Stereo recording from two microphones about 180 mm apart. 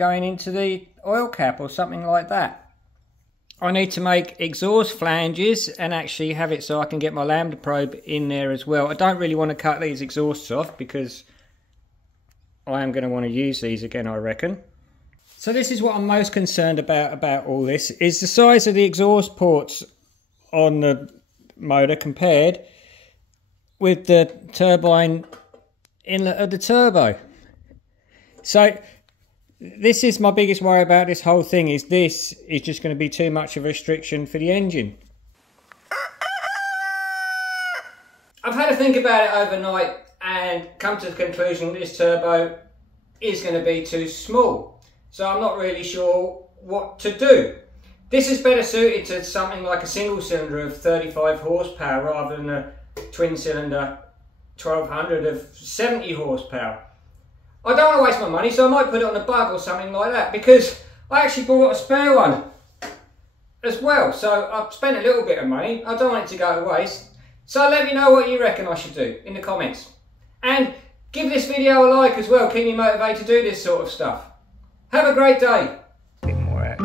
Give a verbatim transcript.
going into the oil cap or something like that. I need to make exhaust flanges and actually have it so I can get my lambda probe in there as well. I don't really want to cut these exhausts off because I am going to want to use these again, I reckon. So this is what I'm most concerned about about all this, is the size of the exhaust ports on the motor compared with the turbine inlet of the turbo. So this is my biggest worry about this whole thing, is this is just going to be too much of a restriction for the engine. I've had to think about it overnight and come to the conclusion that this turbo is going to be too small. So I'm not really sure what to do. This is better suited to something like a single cylinder of thirty-five horsepower rather than a twin cylinder twelve hundred of seventy horsepower. I don't want to waste my money, so I might put it on a bug or something like that, because I actually bought a spare one as well. So I've spent a little bit of money. I don't want it to go to waste. So let me know what you reckon I should do in the comments. And give this video a like as well. Keep me motivated to do this sort of stuff. Have a great day.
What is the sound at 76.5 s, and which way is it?
Frog, 20° left (ahead or behind).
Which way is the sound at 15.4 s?
80° left.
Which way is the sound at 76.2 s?
Centre (ahead or behind).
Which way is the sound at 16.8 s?
30° left (ahead or behind).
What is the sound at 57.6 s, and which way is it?
Speech, centre (ahead or behind).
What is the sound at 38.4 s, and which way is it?
Speech, centre (ahead or behind).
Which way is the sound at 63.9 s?
Centre (ahead or behind).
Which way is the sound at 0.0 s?
10° left (ahead or behind).